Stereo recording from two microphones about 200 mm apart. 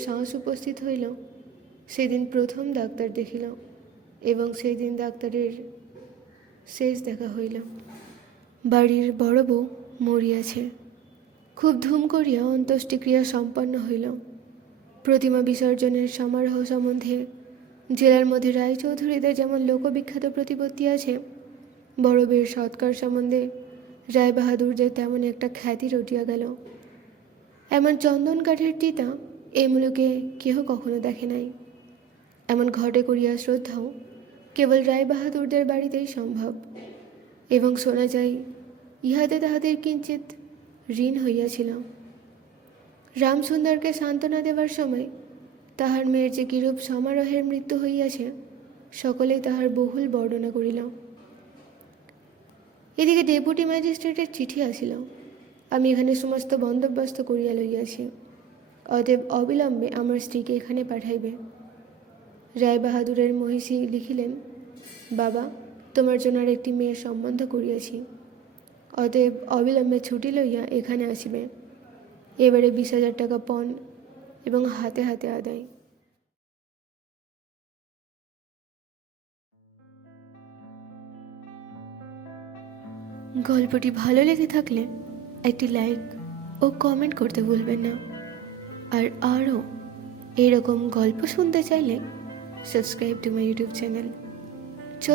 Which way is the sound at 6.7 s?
45° right (ahead or behind).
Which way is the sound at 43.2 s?
45° right (ahead or behind).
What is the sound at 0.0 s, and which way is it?
A woman's voice, 45° right (ahead or behind).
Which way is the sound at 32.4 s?
45° right (ahead or behind).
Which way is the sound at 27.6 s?
45° right (ahead or behind).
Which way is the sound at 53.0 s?
45° right (ahead or behind).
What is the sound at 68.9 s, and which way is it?
A woman's voice, 45° right (ahead or behind).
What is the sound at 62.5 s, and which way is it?
A man's voice, 40° right (ahead or behind).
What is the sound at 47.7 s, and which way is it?
A woman's voice, 45° right (ahead or behind).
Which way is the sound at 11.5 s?
45° right (ahead or behind).